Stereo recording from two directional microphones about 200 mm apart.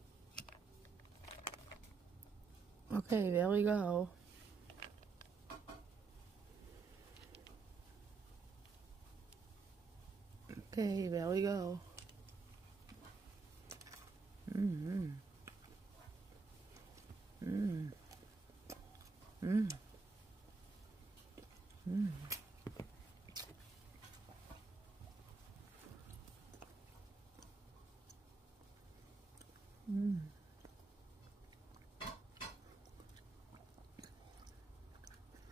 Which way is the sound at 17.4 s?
15° right (ahead or behind).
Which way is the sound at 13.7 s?
15° right (ahead or behind).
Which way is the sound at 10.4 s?
15° right (ahead or behind).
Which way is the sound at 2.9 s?
10° right (ahead or behind).